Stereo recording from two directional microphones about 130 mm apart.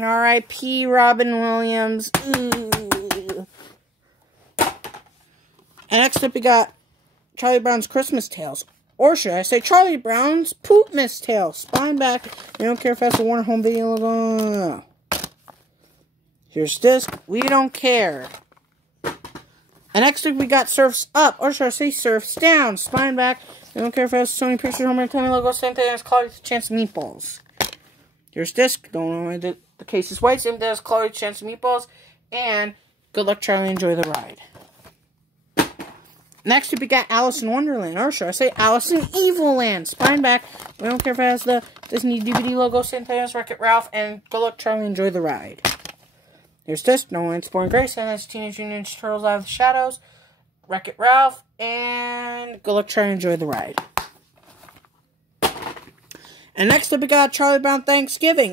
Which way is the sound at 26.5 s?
25° right (ahead or behind).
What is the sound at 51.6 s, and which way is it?
Speech, 25° right (ahead or behind).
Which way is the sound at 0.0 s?
25° right (ahead or behind).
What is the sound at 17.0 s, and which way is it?
Speech, centre (ahead or behind).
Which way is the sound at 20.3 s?
20° right (ahead or behind).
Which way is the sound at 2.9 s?
15° left (ahead or behind).